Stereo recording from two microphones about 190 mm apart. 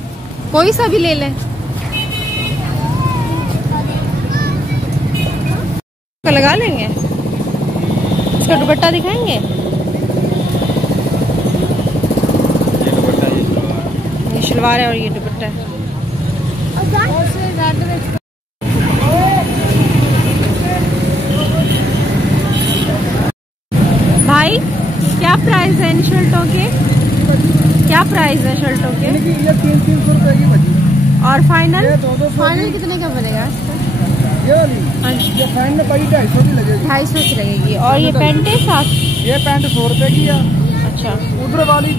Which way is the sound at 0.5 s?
Centre (ahead or behind).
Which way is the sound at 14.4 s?
10° right (ahead or behind).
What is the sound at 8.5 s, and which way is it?
Speech, 5° right (ahead or behind).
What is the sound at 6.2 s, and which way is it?
Speech, 10° right (ahead or behind).